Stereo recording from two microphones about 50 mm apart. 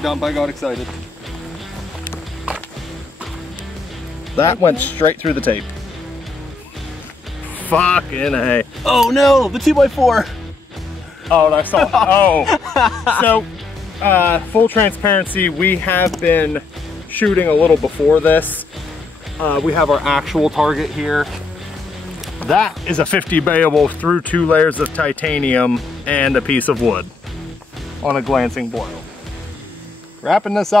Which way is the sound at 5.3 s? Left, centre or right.
Left.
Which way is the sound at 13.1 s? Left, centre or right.
Left.